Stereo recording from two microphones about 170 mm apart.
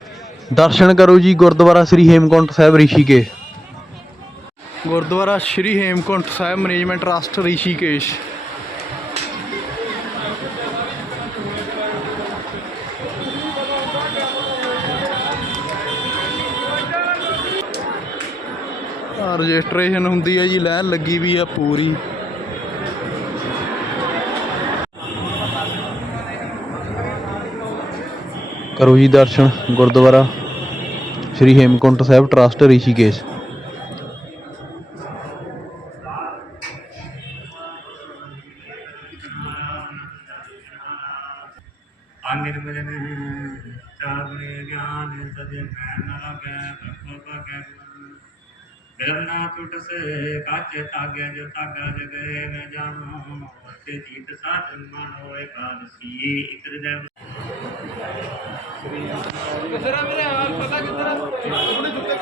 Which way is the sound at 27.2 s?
Centre (ahead or behind).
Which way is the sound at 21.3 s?
35° left (ahead or behind).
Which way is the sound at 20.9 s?
20° left (ahead or behind).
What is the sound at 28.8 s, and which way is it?
Speech, centre (ahead or behind).